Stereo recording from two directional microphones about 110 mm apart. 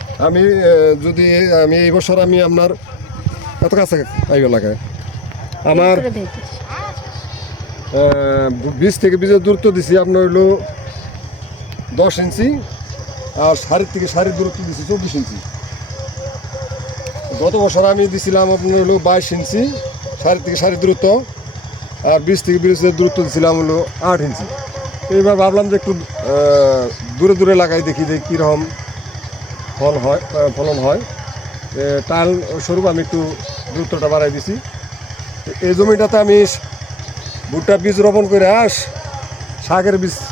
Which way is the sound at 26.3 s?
15° left (ahead or behind).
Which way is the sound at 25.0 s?
5° left (ahead or behind).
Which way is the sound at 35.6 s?
30° left (ahead or behind).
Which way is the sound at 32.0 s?
30° left (ahead or behind).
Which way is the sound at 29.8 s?
5° left (ahead or behind).